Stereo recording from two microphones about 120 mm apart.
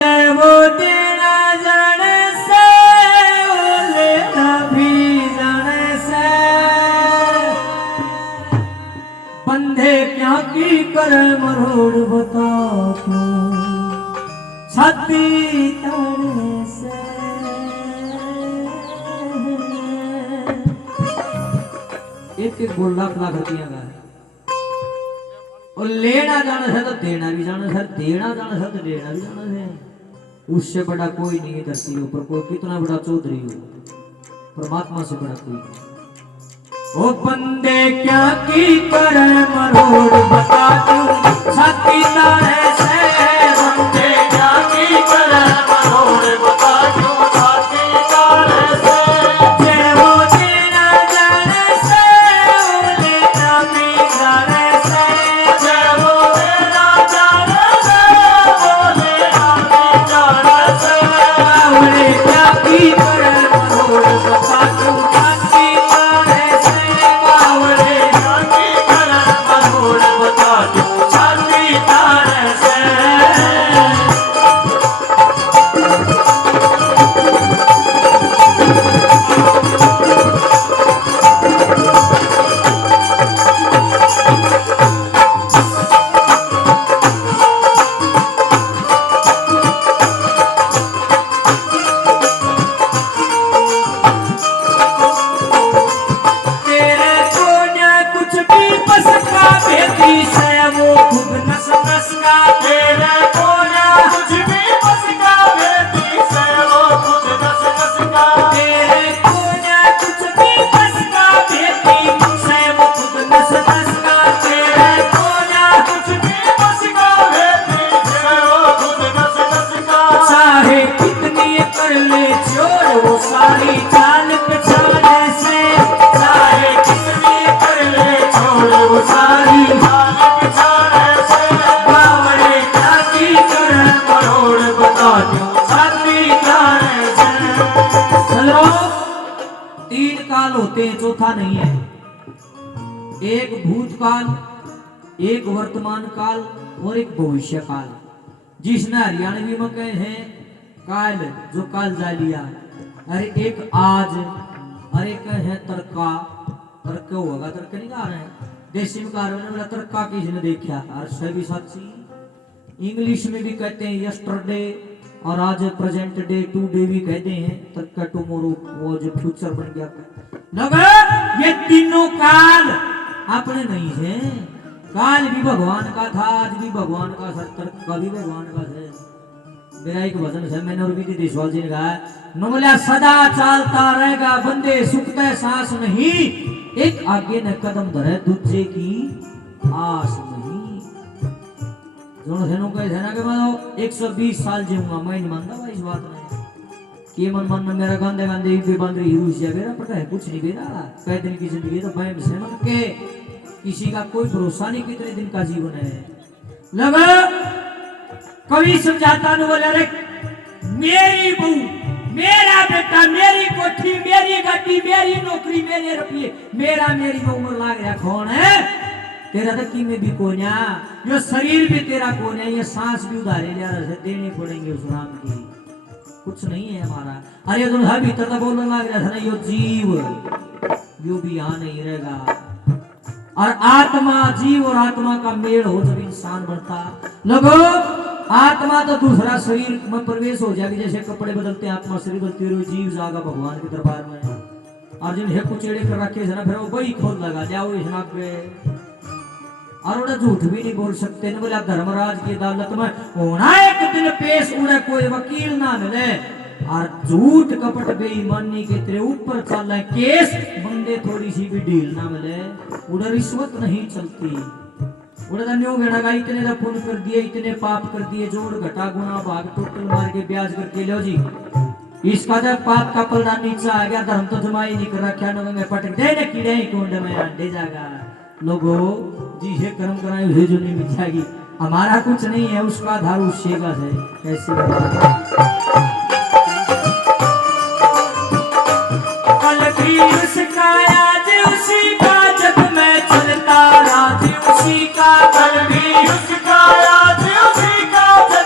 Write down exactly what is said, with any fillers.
वो तेरा जाने से ओले भी जाने से बंधे क्या की करे मरोड़ बता तो छाती तड़े से एक एक बोल लाख लाख रुपया का और लेना जाना है तो देना भी जाना है, देना जाना है तो लेना भी जाना है। उससे बड़ा कोई नहीं है धरती ऊपर, कोई कितना बड़ा चौधरी हो, परमात्मा से बड़ा कोई। ओ बंदे क्या की करे मरोड़ बता तू छाती तारे से, बंदे क्या की करे मरोड़ बता तू छाती तारे से। तीन काल होते हैं, चौथा नहीं है। एक भूतकाल, एक वर्तमान काल और एक भविष्य काल, जिसने हरियाणवी में कहे हैं काल, जो काल जा लिया। अरे एक आज, अरे कहे तर्का, तर्क होगा, तर्क नहीं गा रहे हैं। देसी में कहा रहे तर्का किसने देखा, और सभी साक्षी। इंग्लिश में भी कहते हैं यस्टरडे, और आज प्रेजेंट डे, टुडे भी कहते हैं, तक का टुमारो वो जो फ्यूचर बन गया। नगर ये तीनों काल अपने नहीं है। काल भी भगवान का था, आज भी भगवान का, सत्तर का भी भगवान का है। मेरा एक वचन है, मैंने और विधि देशवाल जी ने कहा, नमोलिया सदा चलता रहेगा बंदे, सुखते सांस नहीं, एक आगे न कदम धरे दूसरे की आस नहीं। दोनों सेनों का है ना कि मैं एक सौ बीस साल जीऊंगा, मैं नहीं मानता भाई इस बात में। कि मन मन में मेरा गांधे गांधे भी बंद रही रूसिया मेरा पता है कुछ नहीं बेरा। कई दिन की जिंदगी तो मैं सेनों के किसी का कोई भरोसा नहीं कितने दिन का जीवन है। लगा कभी समझाता नहीं बोले, अरे मेरी बहू, मेरा बेटा, मेरी कोठी, मेरी गड्डी, मेरी नौकरी, मेरे रुपये, मेरा मेरी उम्र लाग रहा कौन है? तेरा तो की में भी कोन्या, जो शरीर भी तेरा कोन्या, ये सांस भी उधारे ले रहे देने पड़ेंगे उस राम की। कुछ नहीं है हमारा। अरे तुम हर भीतर तो बोलने लग रहा था ना, यो जीव यो भी यहाँ नहीं रहेगा। और आत्मा, जीव और आत्मा का मेल हो जब इंसान बनता। लोगो आत्मा तो दूसरा शरीर में प्रवेश हो जाएगी, जैसे कपड़े बदलते आत्मा शरीर बदलती है, जीव जाएगा भगवान के दरबार में। और जिन है कुचेड़े कर रखे ना, फिर वो वही खोद लगा जाओ इस नाक पे। और उन्हें झूठ भी नहीं बोल सकते न। बोला धर्मराज की अदालत में होना एक दिन पेश, उन्हें कोई वकील ना मिले, और झूठ कपट बेईमानी के तेरे ऊपर चल केस, बंदे थोड़ी सी भी ढील ना मिले, उन्हें रिश्वत नहीं चलती। उन्हें न्यू गणा इतने तो पुण्य कर दिए, इतने पाप कर दिए, जोड़ घटा गुना भाग टोटल मार के ब्याज करके लो जी। इसका जब पाप का पलड़ा नीचा आ गया, धर्म तो जमाई नहीं कर रखा, न पटक दे न कीड़े कुंड में अंडे जाएगा। लोगो जी है कर्म कराए उसे जो नहीं मिल जाएगी। हमारा कुछ नहीं है, उसका आधार उससे का है। कैसे कल भी उसका आज उसी का, जब मैं चलता राज उसी का, कल भी उसका आज उसी का, जब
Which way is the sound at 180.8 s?
45° left (ahead or behind).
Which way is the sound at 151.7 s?
45° left (ahead or behind).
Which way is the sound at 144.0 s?
40° left (ahead or behind).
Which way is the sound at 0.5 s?
45° left (ahead or behind).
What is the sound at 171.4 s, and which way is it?
Mantra, 45° left (ahead or behind).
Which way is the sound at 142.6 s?
45° left (ahead or behind).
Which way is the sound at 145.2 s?
50° left (ahead or behind).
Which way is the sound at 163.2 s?
35° left (ahead or behind).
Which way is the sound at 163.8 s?
45° left (ahead or behind).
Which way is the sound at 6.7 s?
25° left (ahead or behind).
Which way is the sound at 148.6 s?
40° left (ahead or behind).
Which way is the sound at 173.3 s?
45° left (ahead or behind).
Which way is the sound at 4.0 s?
45° left (ahead or behind).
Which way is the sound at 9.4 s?
45° left (ahead or behind).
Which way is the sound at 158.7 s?
45° left (ahead or behind).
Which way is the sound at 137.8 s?
40° left (ahead or behind).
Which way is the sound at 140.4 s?
45° left (ahead or behind).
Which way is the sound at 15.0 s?
45° left (ahead or behind).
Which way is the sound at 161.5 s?
40° left (ahead or behind).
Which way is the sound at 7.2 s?
20° left (ahead or behind).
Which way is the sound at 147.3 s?
45° left (ahead or behind).